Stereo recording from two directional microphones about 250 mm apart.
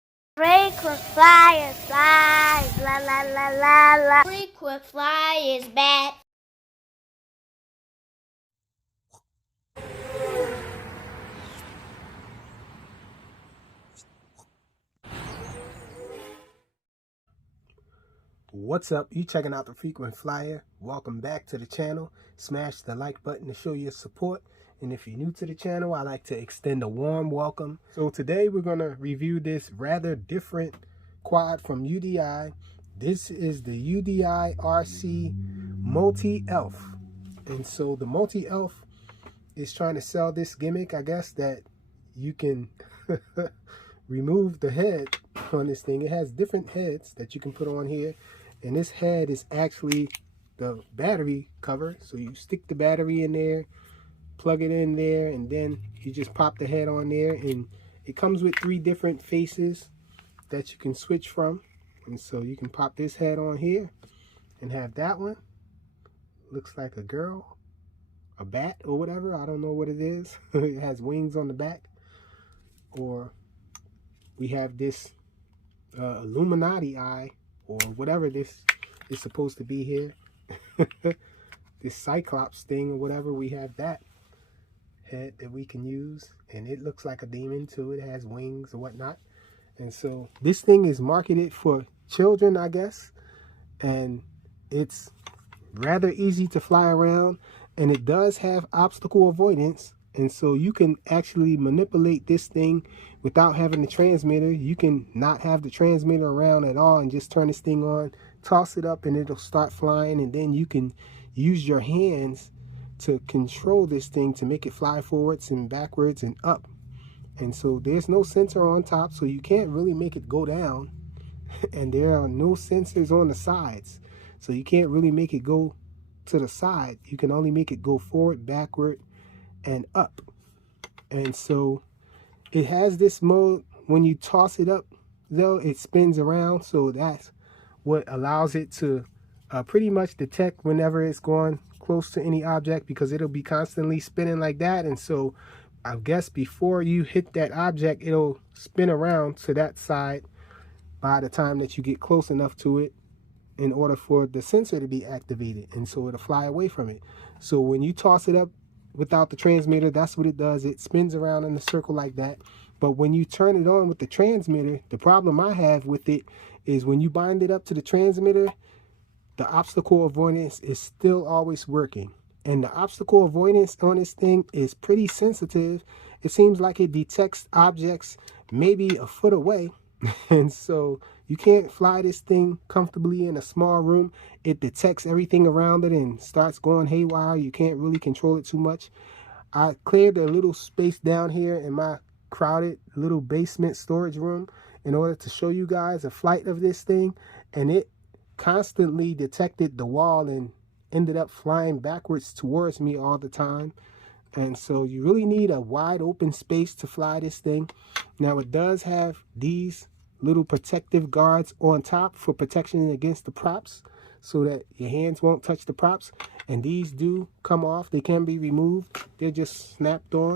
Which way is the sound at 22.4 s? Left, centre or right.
Centre.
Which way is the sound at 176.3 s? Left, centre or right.
Right.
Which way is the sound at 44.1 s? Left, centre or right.
Centre.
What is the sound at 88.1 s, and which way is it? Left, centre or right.
Speech, centre.